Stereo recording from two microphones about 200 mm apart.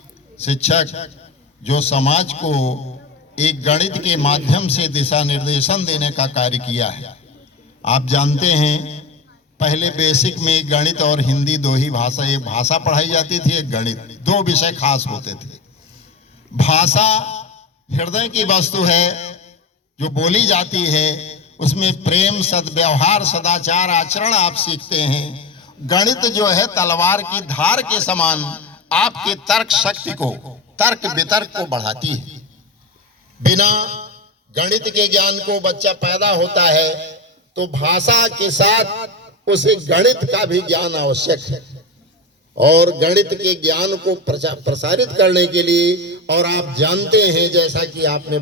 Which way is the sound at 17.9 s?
35° left (ahead or behind).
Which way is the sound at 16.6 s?
30° left (ahead or behind).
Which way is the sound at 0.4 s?
30° left (ahead or behind).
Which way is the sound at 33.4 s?
50° right (ahead or behind).